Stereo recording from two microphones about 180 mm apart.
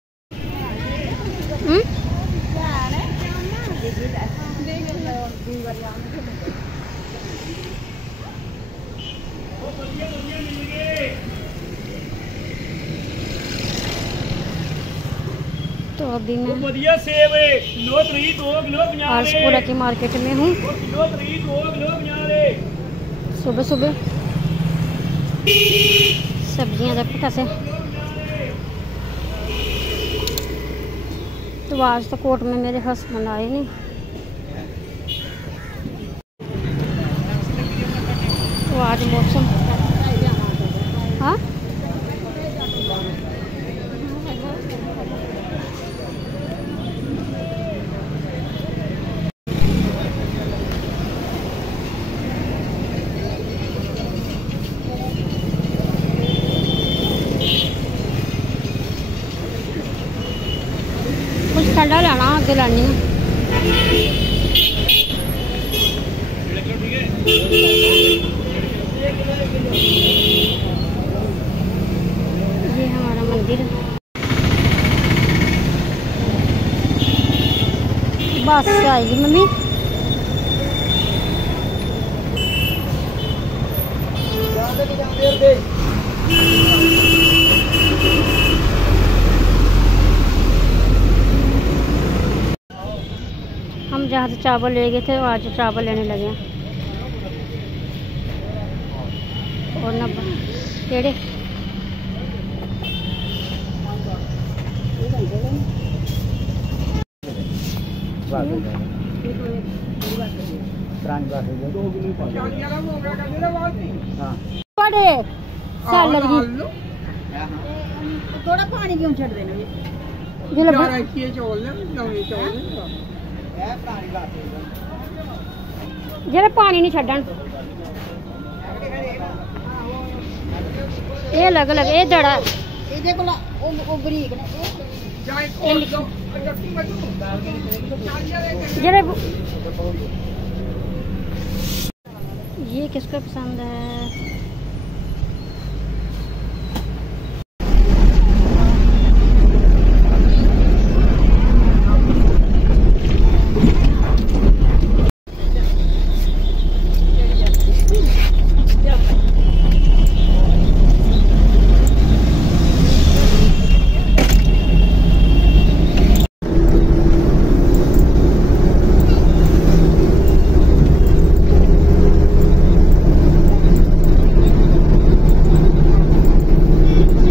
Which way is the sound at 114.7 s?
20° right (ahead or behind).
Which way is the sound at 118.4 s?
85° right.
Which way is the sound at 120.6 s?
15° right (ahead or behind).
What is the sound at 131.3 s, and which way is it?
Speech, 15° right (ahead or behind).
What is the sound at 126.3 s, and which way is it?
Speech, 35° right (ahead or behind).